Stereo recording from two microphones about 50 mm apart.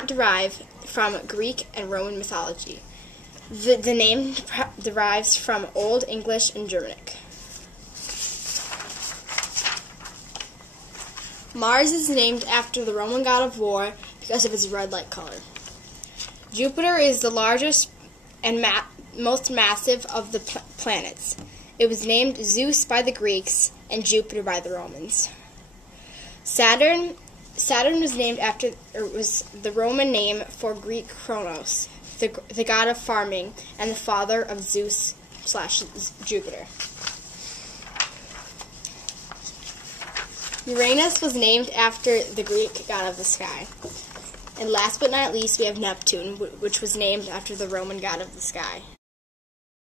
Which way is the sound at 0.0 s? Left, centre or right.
Left.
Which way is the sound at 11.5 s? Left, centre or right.
Left.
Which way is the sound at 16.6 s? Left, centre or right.
Left.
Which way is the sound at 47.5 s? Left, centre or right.
Left.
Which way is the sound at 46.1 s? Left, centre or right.
Left.